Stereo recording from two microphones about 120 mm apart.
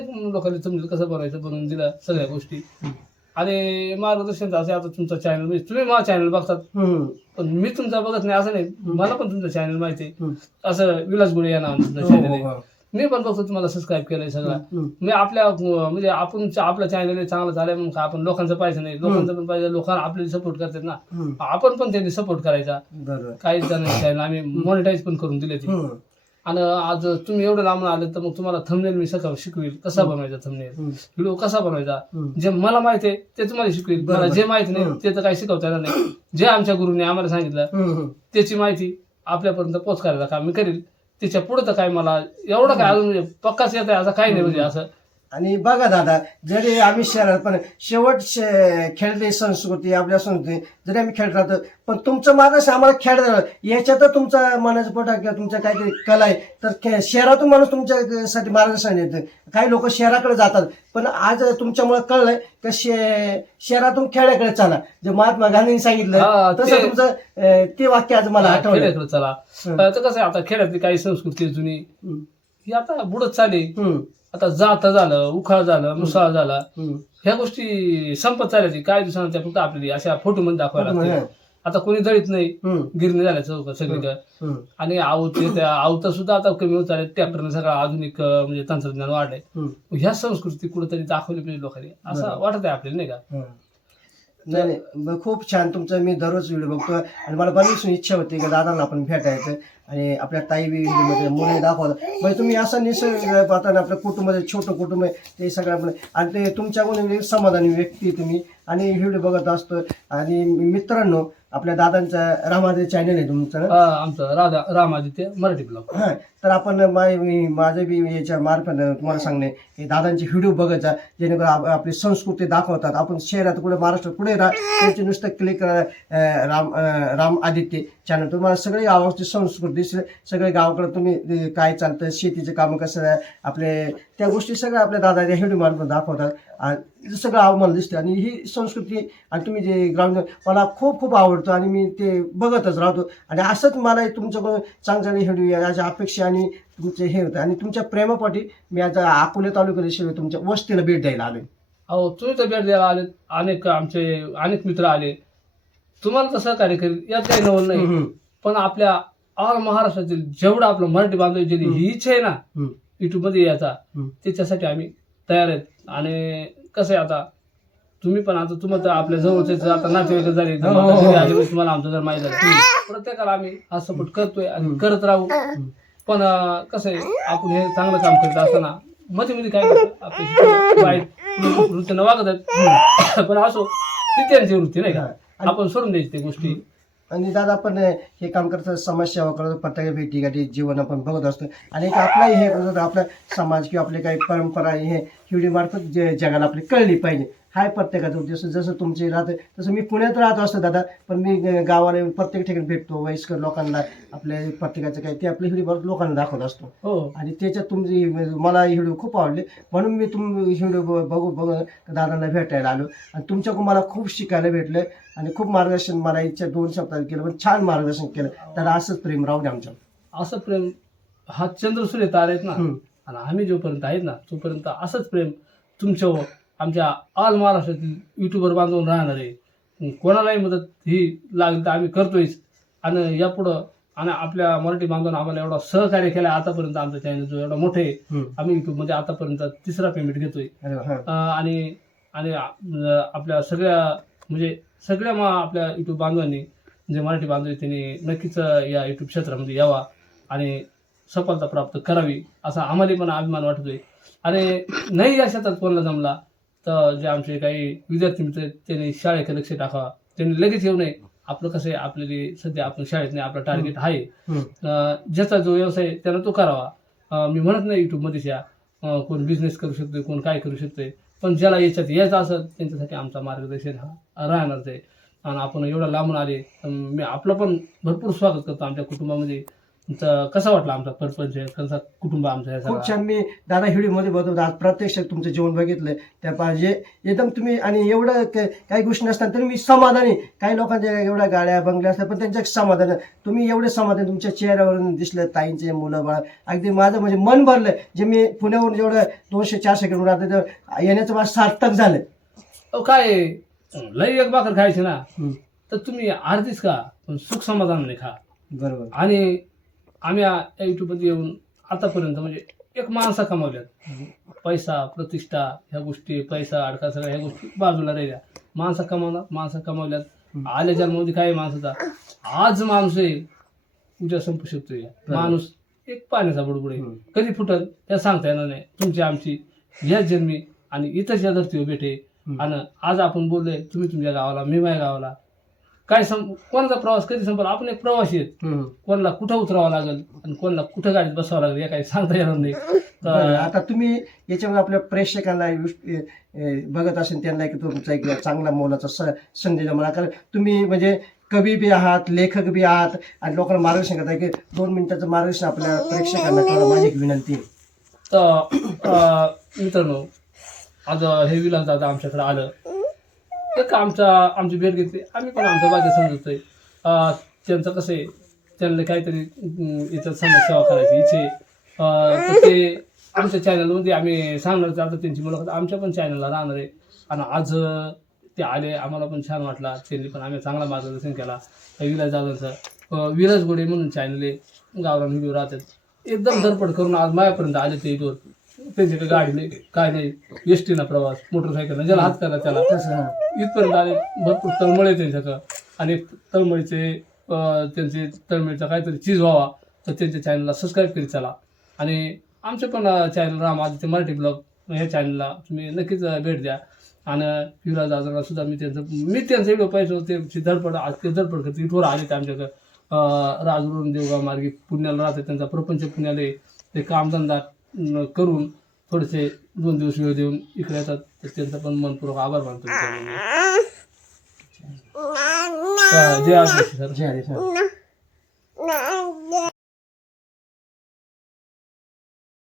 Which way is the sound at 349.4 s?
10° left (ahead or behind).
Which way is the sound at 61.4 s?
30° left (ahead or behind).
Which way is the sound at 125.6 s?
5° left (ahead or behind).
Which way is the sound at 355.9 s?
25° left (ahead or behind).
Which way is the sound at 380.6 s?
35° right (ahead or behind).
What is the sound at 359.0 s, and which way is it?
Speech, 20° right (ahead or behind).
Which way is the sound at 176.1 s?
15° right (ahead or behind).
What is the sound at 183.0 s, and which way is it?
Speech, 20° right (ahead or behind).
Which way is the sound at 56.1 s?
25° left (ahead or behind).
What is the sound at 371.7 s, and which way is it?
Speech, 15° right (ahead or behind).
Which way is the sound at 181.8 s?
5° left (ahead or behind).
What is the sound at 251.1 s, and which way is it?
Speech, 10° right (ahead or behind).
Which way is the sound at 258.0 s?
5° right (ahead or behind).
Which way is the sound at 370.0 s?
15° right (ahead or behind).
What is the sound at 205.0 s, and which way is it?
Speech, 10° left (ahead or behind).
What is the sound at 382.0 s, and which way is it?
Speech, 15° right (ahead or behind).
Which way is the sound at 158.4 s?
15° right (ahead or behind).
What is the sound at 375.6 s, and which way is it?
A man's voice, 20° right (ahead or behind).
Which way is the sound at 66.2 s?
5° right (ahead or behind).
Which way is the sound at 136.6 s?
15° left (ahead or behind).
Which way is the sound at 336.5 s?
20° right (ahead or behind).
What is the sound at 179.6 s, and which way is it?
Speech, 30° right (ahead or behind).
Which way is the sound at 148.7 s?
5° left (ahead or behind).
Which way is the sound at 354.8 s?
5° left (ahead or behind).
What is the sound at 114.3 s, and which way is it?
A man's voice, 10° right (ahead or behind).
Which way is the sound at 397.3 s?
15° right (ahead or behind).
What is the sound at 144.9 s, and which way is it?
Speech, 10° left (ahead or behind).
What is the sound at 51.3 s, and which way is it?
Speech, 30° left (ahead or behind).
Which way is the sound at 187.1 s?
20° left (ahead or behind).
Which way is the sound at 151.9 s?
25° right (ahead or behind).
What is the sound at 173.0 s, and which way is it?
Speech, 15° right (ahead or behind).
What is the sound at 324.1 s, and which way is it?
Speech, 10° right (ahead or behind).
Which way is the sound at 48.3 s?
25° left (ahead or behind).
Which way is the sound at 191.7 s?
5° right (ahead or behind).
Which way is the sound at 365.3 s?
5° left (ahead or behind).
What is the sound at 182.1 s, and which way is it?
Speech, centre (ahead or behind).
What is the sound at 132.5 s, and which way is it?
Speech, 20° left (ahead or behind).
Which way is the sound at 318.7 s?
15° right (ahead or behind).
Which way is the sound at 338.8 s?
15° right (ahead or behind).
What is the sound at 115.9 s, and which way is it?
Speech, 20° left (ahead or behind).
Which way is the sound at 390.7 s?
15° right (ahead or behind).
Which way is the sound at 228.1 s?
15° right (ahead or behind).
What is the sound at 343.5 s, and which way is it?
Speech, 5° left (ahead or behind).